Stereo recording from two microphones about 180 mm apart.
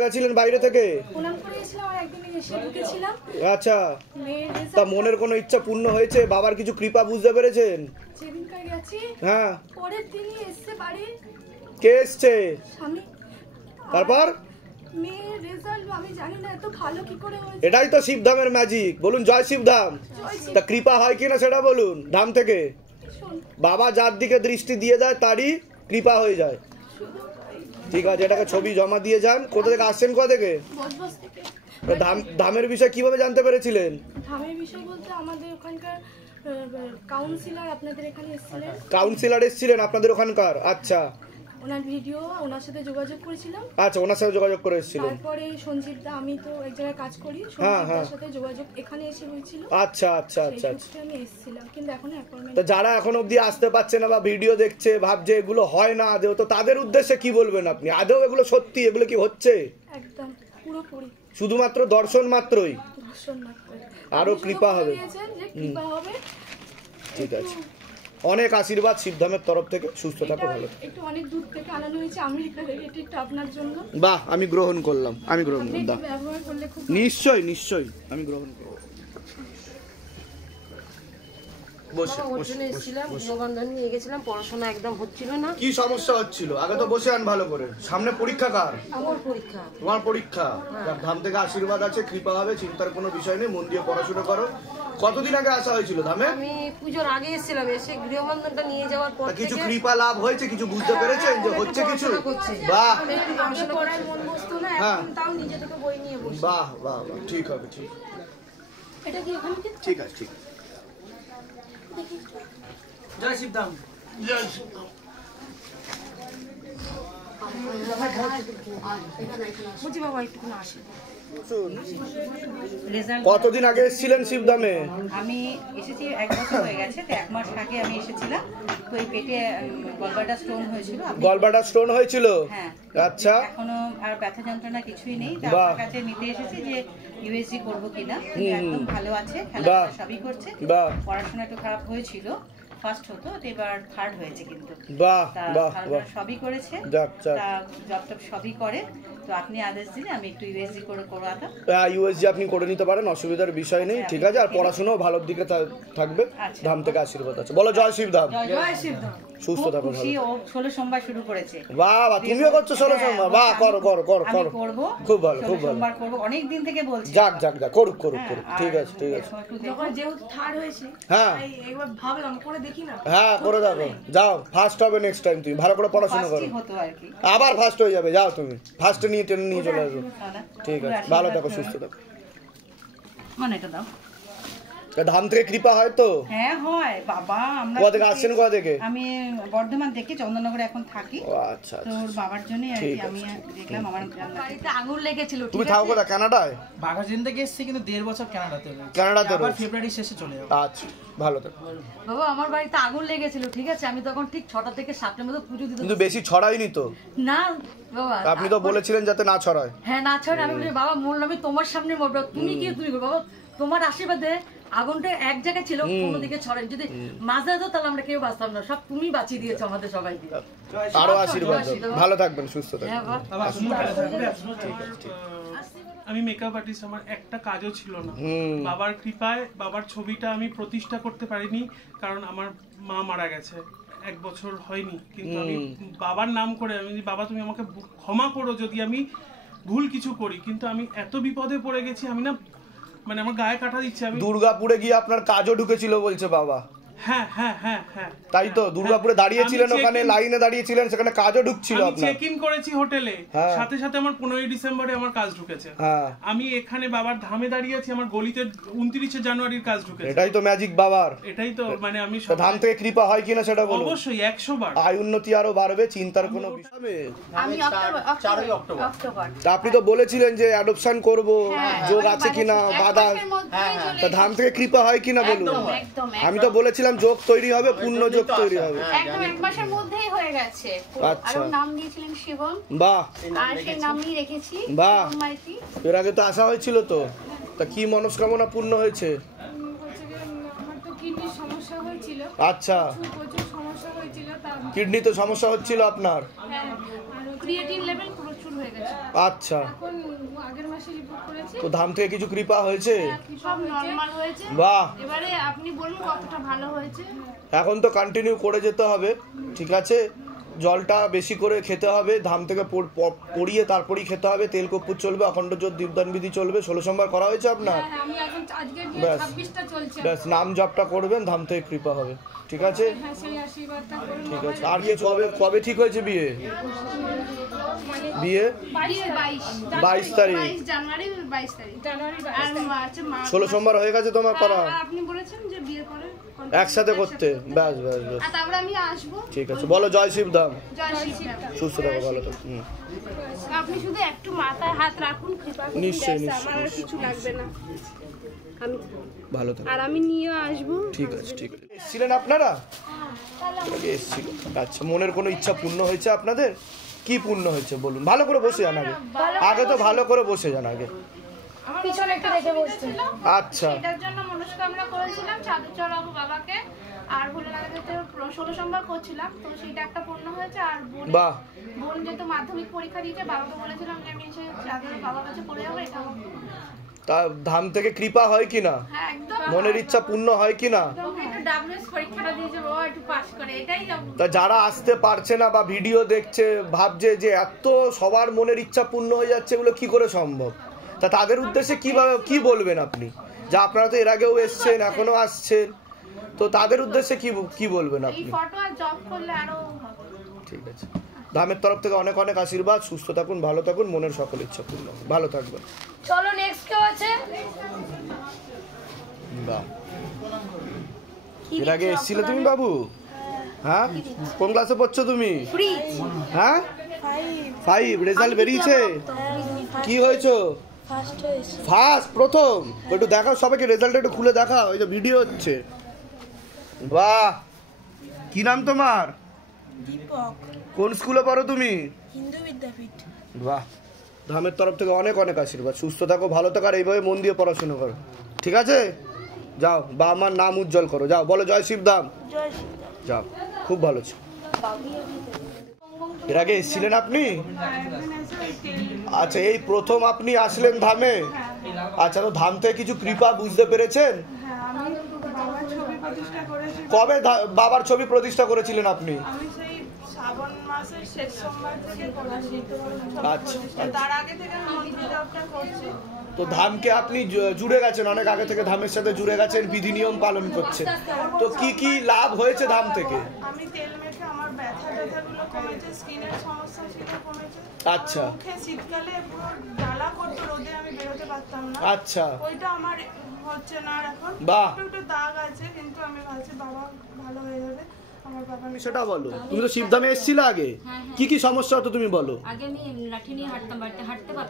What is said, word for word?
ছিলেন বাইরে থেকে প্রণাম করেছিলাম আর একদিন এসে ঢুকেছিলাম। আচ্ছা, তা মনের কোনো ইচ্ছা পূর্ণ হয়েছে? বাবার কিছু কৃপা বুঝতে পেরেছেন? যেদিন কাই গেছি হ্যাঁ পরের দিনই এসে বাড়ি। কে এসেছে? স্বামী। তারপর মেয়ের রেজাল্ট আমি জানি না এত ভালো কি করে হয়েছে। এটাই তো শিবধামের ম্যাজিক। বলুন জয় শিবধাম। তা কৃপা হয় কিনা সেটা বলুন। ধাম থেকে বাবা যার দিকে দৃষ্টি দিয়ে দেয় তারই কৃপা হয়ে যায়। ঠিক আছে, এটাকে ছবি জমা দিয়ে যান। কোথা থেকে আসছেন? কোথা থেকে? ধামের বিষয় কিভাবে জানতে পেরেছিলেন? ধামের বিষয় বলতে আমাদের ওখানকার কাউন্সিলর আপনাদের এখানে এসেছিলেন। কাউন্সিলর এসেছিলেন আপনাদের ওখানকার? আচ্ছা, ওনার ভিডিও ওনার সাথে যোগাযোগ করেছিলাম। আচ্ছা, ওনার সাথে যোগাযোগ করে এসেছিলেন। তারপরে সঞ্জীব দা, আমি তো এক জায়গায় কাজ করি, সঞ্জীব দার সাথে যোগাযোগ এখানে এসে হয়েছিল। আচ্ছা আচ্ছা আচ্ছা আচ্ছা, আমি এসেছিলাম কিন্তু এখনো অ্যাপয়েন্টমেন্ট। তো যারা এখন অবধি আসতে পারছে না বা ভিডিও দেখছে ভাবছে এগুলো হয় না আদৌ, তো তাদের উদ্দেশ্যে কি বলবেন আপনি? আদৌ এগুলো সত্যি? এগুলো কি হচ্ছে? একদম পুরোপুরি শুধুমাত্র দর্শন মাত্রই? দর্শন মাত্রই। আরো কৃপা হবে, কৃপা হবে। ঠিক আছে, অনেক আশীর্বাদ শিবধামের তরফ থেকে। সুস্থ থাকো, ভালো। একটু অনেক দূর থেকে আনানো হয়েছে আমেরিকা থেকে, এটা একটু আপনার জন্য। বাহ, আমি গ্রহণ করলাম, আমি গ্রহণ করলাম। ব্যবহার করলে খুব নিশ্চয়ই নিশ্চয়ই আমি গ্রহণ করব। বসে বসে এসেছিলাম, গৃহবন্ধন নিয়ে গেছিলাম, পড়াশোনা একদম হচ্ছিল না। কি সমস্যা হচ্ছিল? আগে তো বসে আন ভালো করে। সামনে পরীক্ষা কার? আমার পরীক্ষা। তোমার পরীক্ষা? ধাম থেকে আশীর্বাদ আছে, কৃপা হবে, চিন্তার কোনো বিষয় নেই। মন দিয়ে পড়াশোনা করো। কতদিন আগে আসা হয়েছিল ধামে? আমি পূজোর আগে এসেছিলাম, এসে গৃহবন্ধনটা নিয়ে যাওয়ার পর কিছু কৃপা লাভ হয়েছে? কিছু বুঝতে পেরেছেন যে হচ্ছে কিছু? বাহ, পড়াশোনা করার মন বসতো না, এখন তাও নিজে থেকে বই নিয়ে বসি। বাহ বাহ বাহ, ঠিক হবে, ঠিক। এটা কি ওখানে? ঠিক আছে, ঠিক আছে। জয় শিবধাম। জয় শিবধাম। কতদিন আগে এসেছিলেন শিবধামে? আমি এসেছি এক বছর হয়ে গেছে, তো এক মাস আগে আমি এসেছিলাম। তো এই পেটে গলব্লাডার স্টোন হয়েছিল। গলব্লাডার স্টোন হয়েছিল? হ্যাঁ। আচ্ছা, এখনো আর ব্যথা যন্ত্রণা কিছুই নেই। তার কাছে নিতে এসেছি যে ইউএসজি করব কিনা। একদম ভালো আছে, খেলা সবই করছে। পড়াশোনা একটু খারাপ হয়েছিল, ফার্স্ট হতো, এবার থার্ড হয়েছে কিন্তু। বাহ বাহ বাহ, সবই করেছে, জব টব সবই করে। তো আপনি আদেশ দিলে আমি একটু ইউএসজি করে করাতাম। হ্যাঁ, ইউএসজি আপনি করে নিতে পারেন, অসুবিধার বিষয় নেই। ঠিক আছে, আর পড়াশোনাও ভালোর দিকে থাকবে। ধাম থেকে আশীর্বাদ আছে। বলো জয় শিবধাম। জয় শিবধাম। সুস্থ থাকো, ভালো। ও ষোলো সোমবার শুরু করেছে। বাহ বাহ, তুমিও করছো ষোলো সোমবার? বাহ, করো করো করো করো, করব। খুব ভালো, খুব ভালো। সোমবার করব, অনেক দিন থেকে বলছি। যাক যাক যাক, করুক করুক করুক। ঠিক আছে, ঠিক আছে। যখন যেহেতু থার্ড হয়েছে, হ্যাঁ একবার ভাবলাম করে দেখি না। হ্যাঁ, করে দেখো, যাও। ফার্স্ট হবে নেক্সট টাইম। তুমি ভালো করে পড়াশোনা করো, আবার ফার্স্ট হয়ে যাবে। যাও, তুমি ফার্স্ট নিয়ে টেনে নিয়ে চলে আসো। ঠিক আছে, ভালো থাকো, সুস্থ থাকো। মানে এটা দাও। ধাম থেকে কৃপা হয় তো? হ্যাঁ হয় বাবা। আমরা কোথা থেকে আসছেন? কোথা থেকে? আমি বর্ধমান থেকে, চন্দননগরে এখন থাকি। ও আচ্ছা, তোর বাবার জন্য আর কি আমি দেখলাম। আমার বাড়িতে আগুন লেগেছিল। তুমি থাকো কোথা? কানাডায়? বাঘাজিন থেকে এসেছি, কিন্তু দেড় বছর কানাডাতে রয়েছে। কানাডাতে রয়েছে, ফেব্রুয়ারি শেষে চলে যাব। আচ্ছা, ভালো থাকো বাবা। আমার বাড়িতে আগুন লেগেছিল, ঠিক আছে? আমি তখন ঠিক ছটা থেকে সাতটার মধ্যে পুজো দিতে। কিন্তু বেশি ছড়াইনি তো? না বাবা, আপনি তো বলেছিলেন যাতে না ছড়ায়। হ্যাঁ, না ছড়ায়। আমি বলি বাবা মরলাম আমি তোমার সামনে মরব, তুমি কি তুমি বাবা তোমার আশীর্বাদে আগুনটা এক জায়গায় ছিল, কোনো দিকে ছড়াই। যদি মাঝে যেত তাহলে আমরা কেউ বাঁচতাম না। সব তুমি বাঁচিয়ে দিয়েছো আমাদের সবাইকে। আরো আশীর্বাদ, ভালো থাকবেন, সুস্থ থাকবেন। আমি মেকআপ আর্টিস্ট, আমার একটা কাজও ছিল না। বাবার কৃপায় বাবার ছবিটা আমি প্রতিষ্ঠা করতে পারিনি, কারণ আমার মা মারা গেছে, এক বছর হয়নি। কিন্তু আমি বাবার নাম করে আমি বাবা তুমি আমাকে ক্ষমা করো যদি আমি ভুল কিছু করি। কিন্তু আমি এত বিপদে পড়ে গেছি, আমি না মানে আমার গায়ে কাটা দিচ্ছে। আমি দুর্গাপুরে গিয়ে আপনার কাজও ঢুকেছিল বলছে বাবা। হ্যাঁ হ্যাঁ হ্যাঁ। তাই তো দুর্গাপুরে দাঁড়িয়েছিলেন, ওখানে লাইনে দাঁড়িয়েছিলেন, সেখানে কাজও ঢুকছিল আপনার। চেক ইন করেছি হোটেলে, সাথে সাথে আমার পনেরোই ডিসেম্বরে আমার কাজ ঢুকেছে। আমি এখানে বাবার ধামে দাঁড়িয়ে আছি, আমার গলিতে উনত্রিশে জানুয়ারির কাজ ঢুকেছে। এটাই তো ম্যাজিক বাবার, এটাই তো মানে আমি ধাম থেকে কৃপা হয় কিনা সেটা বলুন। অবশ্যই একশো বার, আয় উন্নতি আরো বাড়বে, চিন্তার কোনো বিষয় নেই। আমি চারই অক্টোবর, আপনি তো বলেছিলেন যে অ্যাডপশন করব, যোগ আছে কিনা বাধা, ধাম থেকে কৃপা হয় কিনা বলুন। আমি তো বলেছিলাম যোগ তৈরি হবে, পূর্ণ যোগ তৈরি হবে, একদম এক মাসের মধ্যেই হয়ে গেছে। আচ্ছা, আর নাম দিয়েছিলেন শিবম। বাহ, আর সেই নামই রেখেছি। বাহ, এর আগে তো আসা হয়েছিল, তো তা কি মনস্কামনা পূর্ণ হয়েছে? আমার তো কিডনির সমস্যা হয়েছিল। আচ্ছা, প্রচুর সমস্যা হয়েছিল, কিডনি তো সমস্যা হচ্ছিল আপনার। হ্যাঁ, আর ক্রিয়েটিন লেভেল প্রচুর হয়ে গেছে। আচ্ছা, এখন আগের মাসে রিপোর্ট করেছি, তো ধাম থেকে কিছু কৃপা হয়েছে, সব নরমাল হয়েছে। বাহ, এবারে আপনি বলুন কতটা ভালো হয়েছে। এখন তো কন্টিনিউ করে যেতে হবে, ঠিক আছে? জলটা বেশি করে খেতে হবে, ধাম থেকে পড়িয়ে তারপরেই খেতে হবে, তেল কর্পূর চলবে, অখণ্ড জ্যোৎ দীপদান বিধি চলবে। ষোলো সোমবার করা হয়েছে আপনার? ব্যাস, নাম জপটা করবেন, ধাম থেকে কৃপা হবে, ঠিক আছে? ঠিক আছে। আর কি কবে কবে ঠিক হয়েছে বিয়ে? বিয়ে বাইশ তারিখ, ষোলো সোমবার হয়ে গেছে তোমার করা, একসাথে করতে। ব্যাস ব্যাস ব্যাস, ঠিক আছে। বলো জয় শিবধাম, সুস্থ থাকো, ভালো থাকো। আপনি শুধু একটু মাথায় হাত রাখুন, নিশ্চয়ই নিশ্চয়ই, কিছু লাগবে না, আমি ভালো থাকো, আর আমি নিয়ে আসবো। ঠিক আছে, ঠিক আছে। এসেছিলেন আপনারা? এসেছিল। আচ্ছা, মনের কোনো ইচ্ছা পূর্ণ হয়েছে আপনাদের? কি পূর্ণ হয়েছে বলুন, ভালো করে বসে যান আগে, আগে তো ভালো করে বসে যান আগে। পিছনে একটু রেখে বসছিল। আচ্ছা, এটার জন্য মনস্কামনা করেছিলাম, চাঁদের চড়াবো বাবাকে, আর ভোলেনাথকে ষোলো সোমবার করছিলাম, তো সেটা একটা পূর্ণ হয়েছে। আর বাহ, বোন যেহেতু মাধ্যমিক পরীক্ষা দিয়েছে, বাবাকে বলেছিলাম যে আমি এসে চাঁদের বাবার কাছে পড়ে যাবো, এটা আমার। তা ধাম থেকে কৃপা হয় কিনা? হ্যাঁ, একদম। মনের ইচ্ছা পূর্ণ হয় কিনা? একটু ডাব্লিউএস পরীক্ষাটা দিয়েছে বাবা, একটু পাস করে, এটাই। তা যারা আসতে পারছে না বা ভিডিও দেখছে, ভাবছে যে এত সবার মনের ইচ্ছা পূর্ণ হয়ে যাচ্ছে, এগুলো কি করে সম্ভব? তা তাদের উদ্দেশ্যে কিভাবে কি বলবেন আপনি? যে আপনারা তো এর আগেও এসছেন, এখনো আসছেন, তো তাদের উদ্দেশ্যে কি কি বলবেন আপনি? ঠিক আছে, ধামের তরফ থেকে অনেক অনেক আশীর্বাদ, সুস্থ থাকুন, ভালো থাকুন, মনের সকল ইচ্ছা পূর্ণ, ভালো থাকবেন। চলো নেক্সট কেউ আছে? বাহ, এর আগে এসেছিলে তুমি বাবু? হ্যাঁ, কোন ক্লাসে পড়ছো তুমি? হ্যাঁ, ফাইভ। রেজাল্ট বেরিয়েছে? কি হয়েছো? ফার্স্ট, প্রথম। একটু দেখাও সবাইকে, রেজাল্ট একটু খুলে দেখাও, এই যে ভিডিও হচ্ছে। বাহ, কি নাম তোমার? দীপক। কোন স্কুলে পড়ো তুমি? হিন্দু বিদ্যাপীঠ। বাহ, ধামের তরফ থেকে অনেক অনেক আশীর্বাদ, সুস্থ থাকো, ভালো থাকো, আর এইভাবে মন দিয়ে পড়াশোনা করো, ঠিক আছে? যাও, বা আমার নাম উজ্জ্বল করো, যাও, বলো জয় শিবধাম। যাও, খুব ভালো ছিল। এর আগে এসেছিলেন আপনি? আচ্ছা, এই প্রথম আপনি আসলেন ধামে? আচ্ছা, তো ধাম থেকে কিছু কৃপা বুঝতে পেরেছেন? কবে বাবার ছবি প্রতিষ্ঠা করেছিলেন আপনি? আচ্ছা, তো ধামকে আপনি জুড়ে গেছেন, অনেক আগে থেকে ধামের সাথে জুড়ে গেছেন, বিধি নিয়ম পালন করছেন, তো কি কি লাভ হয়েছে ধাম থেকে? আচ্ছা, শীতকালে জ্বালা করতো, রোদে আমি বেরোতে পারতাম না। আচ্ছা, ওইটা আমার হচ্ছে না এখন। বাহ, একটু দাগ আছে, কিন্তু আমি ভাবছি বাবা ভালো হয়ে যাবে। আমার বাবা, সেটা বলো। তুমি তো শিবধামে এসেছিলে আগে, কি কি সমস্যা হতো তুমি বলো? আগে আমি লাঠি নিয়ে হাঁটতাম, বাড়িতে হাঁটতে পারতাম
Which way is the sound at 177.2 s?
35° left (ahead or behind).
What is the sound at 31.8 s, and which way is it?
A man's voice, 45° left (ahead or behind).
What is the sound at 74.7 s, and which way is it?
A man's voice, 30° left (ahead or behind).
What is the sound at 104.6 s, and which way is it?
A man's voice, 25° left (ahead or behind).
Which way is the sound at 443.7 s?
45° left (ahead or behind).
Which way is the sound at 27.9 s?
40° left (ahead or behind).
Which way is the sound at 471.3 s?
40° left (ahead or behind).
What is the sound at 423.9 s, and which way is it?
Speech, 40° left (ahead or behind).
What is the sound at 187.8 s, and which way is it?
A man's voice, 45° left (ahead or behind).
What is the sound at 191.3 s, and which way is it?
Speech, 45° left (ahead or behind).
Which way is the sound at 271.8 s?
45° left (ahead or behind).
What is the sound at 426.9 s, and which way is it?
A man's voice, 5° right (ahead or behind).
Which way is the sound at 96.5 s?
5° left (ahead or behind).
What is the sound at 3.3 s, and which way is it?
Speech, 40° left (ahead or behind).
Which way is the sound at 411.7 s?
45° left (ahead or behind).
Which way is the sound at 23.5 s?
40° left (ahead or behind).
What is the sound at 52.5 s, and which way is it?
Speech, 45° left (ahead or behind).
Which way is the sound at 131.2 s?
45° left (ahead or behind).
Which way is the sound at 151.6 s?
40° left (ahead or behind).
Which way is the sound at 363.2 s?
50° left (ahead or behind).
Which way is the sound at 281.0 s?
40° left (ahead or behind).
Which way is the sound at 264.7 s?
50° left (ahead or behind).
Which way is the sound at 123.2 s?
35° left (ahead or behind).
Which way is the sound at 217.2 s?
10° left (ahead or behind).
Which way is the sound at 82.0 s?
20° left (ahead or behind).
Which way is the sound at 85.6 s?
35° left (ahead or behind).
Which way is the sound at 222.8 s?
Centre (ahead or behind).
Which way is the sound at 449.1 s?
40° left (ahead or behind).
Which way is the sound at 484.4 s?
40° left (ahead or behind).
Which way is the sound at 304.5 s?
40° left (ahead or behind).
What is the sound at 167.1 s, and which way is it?
Speech, 35° left (ahead or behind).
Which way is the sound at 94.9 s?
30° left (ahead or behind).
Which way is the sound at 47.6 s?
45° left (ahead or behind).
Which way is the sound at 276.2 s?
50° left (ahead or behind).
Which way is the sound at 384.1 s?
50° left (ahead or behind).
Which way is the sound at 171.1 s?
40° left (ahead or behind).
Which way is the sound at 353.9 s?
45° left (ahead or behind).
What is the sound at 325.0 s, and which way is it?
A man's voice, 45° right (ahead or behind).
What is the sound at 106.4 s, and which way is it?
A man's voice, 25° left (ahead or behind).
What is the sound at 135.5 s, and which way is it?
Speech, 40° left (ahead or behind).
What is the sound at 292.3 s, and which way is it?
Speech, 45° left (ahead or behind).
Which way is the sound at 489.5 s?
30° left (ahead or behind).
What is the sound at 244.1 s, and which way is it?
A man's voice, 45° left (ahead or behind).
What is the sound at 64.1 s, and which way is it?
Speech, 45° left (ahead or behind).